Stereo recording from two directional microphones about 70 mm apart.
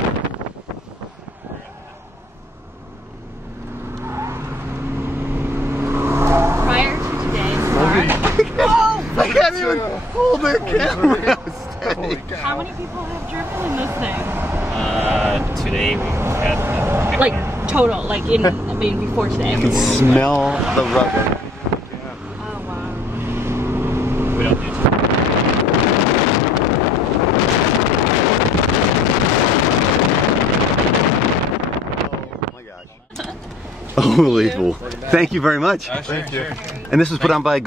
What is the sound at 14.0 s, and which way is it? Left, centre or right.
Vehicle, right.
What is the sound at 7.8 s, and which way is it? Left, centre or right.
Vehicle, right.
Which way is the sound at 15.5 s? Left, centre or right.
Centre.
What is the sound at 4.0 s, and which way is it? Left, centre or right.
Vehicle, right.